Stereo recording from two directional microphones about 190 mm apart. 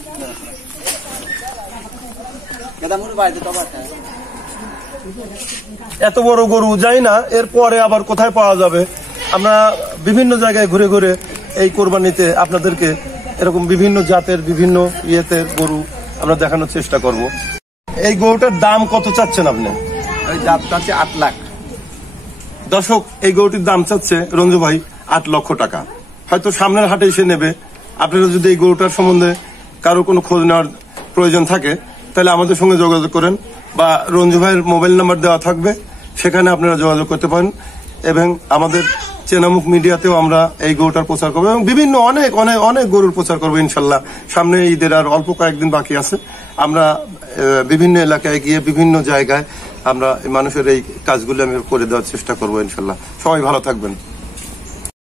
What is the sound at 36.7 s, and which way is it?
A man's voice, 5° left (ahead or behind).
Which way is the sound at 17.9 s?
5° left (ahead or behind).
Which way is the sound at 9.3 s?
15° right (ahead or behind).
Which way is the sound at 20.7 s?
15° right (ahead or behind).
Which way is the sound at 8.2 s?
5° right (ahead or behind).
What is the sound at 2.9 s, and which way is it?
Speech, 30° right (ahead or behind).